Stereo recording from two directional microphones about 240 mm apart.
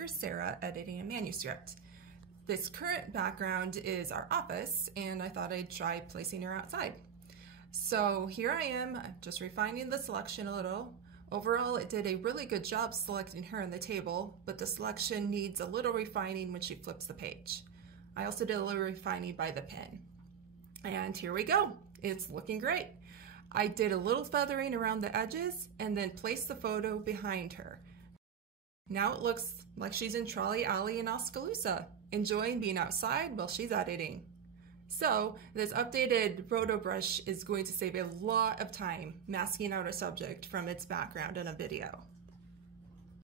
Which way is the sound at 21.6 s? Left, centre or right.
Right.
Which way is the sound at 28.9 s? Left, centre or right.
Right.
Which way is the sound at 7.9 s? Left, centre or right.
Right.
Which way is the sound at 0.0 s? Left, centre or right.
Right.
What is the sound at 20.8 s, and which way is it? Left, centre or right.
A woman's voice, right.